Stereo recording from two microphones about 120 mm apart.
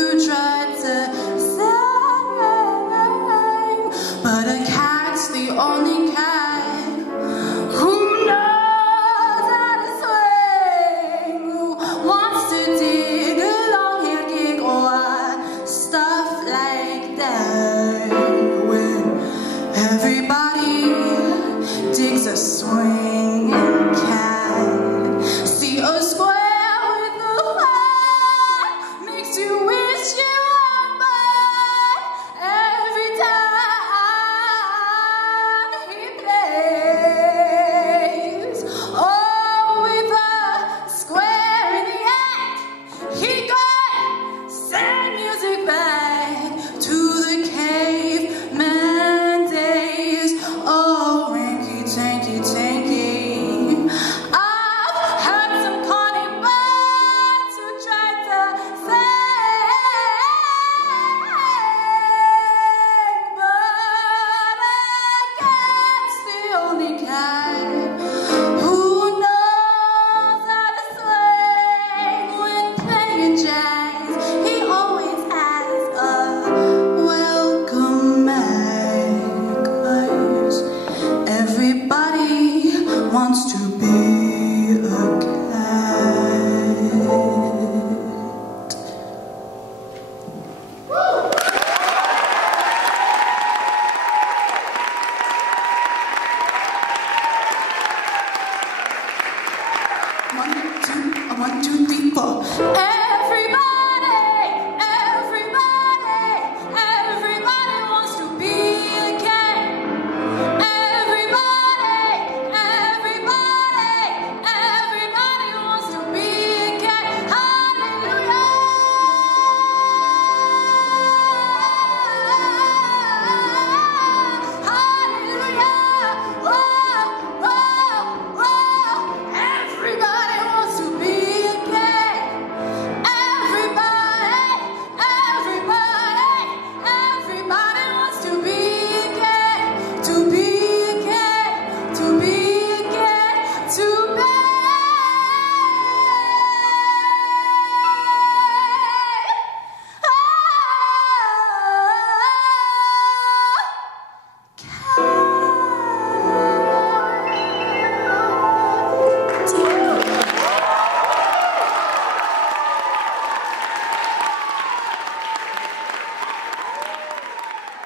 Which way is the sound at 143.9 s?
25° left (ahead or behind).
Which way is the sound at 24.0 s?
20° left (ahead or behind).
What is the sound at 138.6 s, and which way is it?
Music, 25° left (ahead or behind).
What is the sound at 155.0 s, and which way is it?
Music, 20° left (ahead or behind).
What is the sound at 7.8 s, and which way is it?
Music, 25° left (ahead or behind).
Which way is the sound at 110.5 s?
25° left (ahead or behind).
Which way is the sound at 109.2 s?
25° left (ahead or behind).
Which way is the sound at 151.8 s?
25° left (ahead or behind).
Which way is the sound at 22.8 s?
20° left (ahead or behind).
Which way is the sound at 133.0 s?
25° left (ahead or behind).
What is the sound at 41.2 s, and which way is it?
Female singing, 25° left (ahead or behind).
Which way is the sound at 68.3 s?
20° left (ahead or behind).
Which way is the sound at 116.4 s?
25° left (ahead or behind).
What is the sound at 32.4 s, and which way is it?
Female singing, 25° left (ahead or behind).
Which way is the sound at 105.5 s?
20° left (ahead or behind).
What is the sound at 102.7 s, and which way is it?
Female singing, 25° left (ahead or behind).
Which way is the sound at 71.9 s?
25° left (ahead or behind).